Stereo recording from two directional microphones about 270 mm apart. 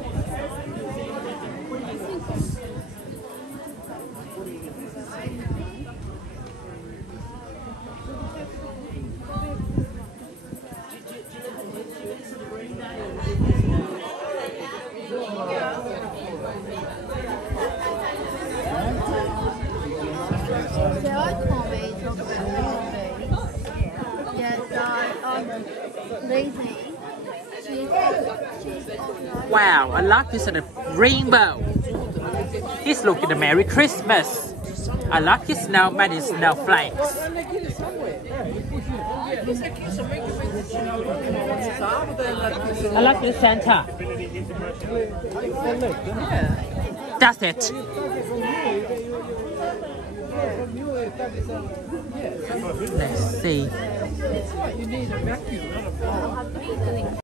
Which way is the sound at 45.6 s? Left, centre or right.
Centre.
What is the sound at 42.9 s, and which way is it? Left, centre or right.
A woman's voice, centre.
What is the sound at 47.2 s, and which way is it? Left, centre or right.
Speech, centre.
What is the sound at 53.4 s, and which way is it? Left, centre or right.
Speech, centre.